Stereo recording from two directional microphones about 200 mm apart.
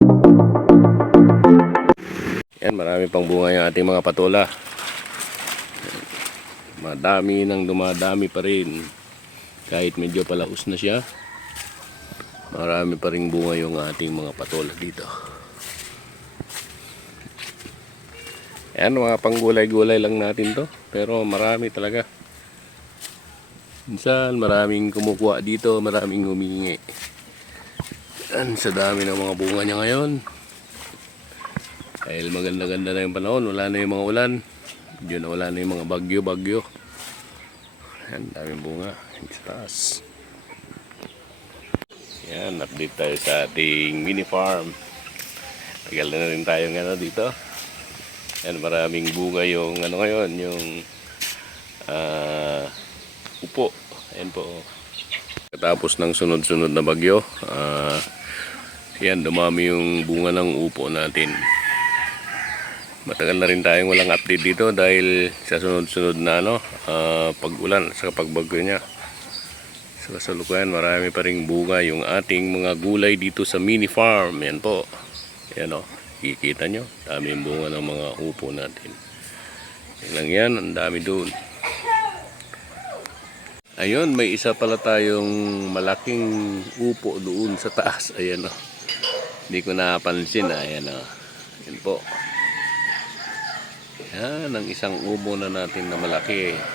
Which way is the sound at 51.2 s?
15° right (ahead or behind).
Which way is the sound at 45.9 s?
5° right (ahead or behind).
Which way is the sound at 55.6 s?
5° left (ahead or behind).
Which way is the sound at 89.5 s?
5° left (ahead or behind).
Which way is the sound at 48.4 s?
5° right (ahead or behind).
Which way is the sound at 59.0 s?
Centre (ahead or behind).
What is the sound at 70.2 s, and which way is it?
Speech, 15° left (ahead or behind).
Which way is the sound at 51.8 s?
5° right (ahead or behind).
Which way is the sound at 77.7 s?
5° left (ahead or behind).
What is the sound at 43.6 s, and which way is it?
Speech, 5° left (ahead or behind).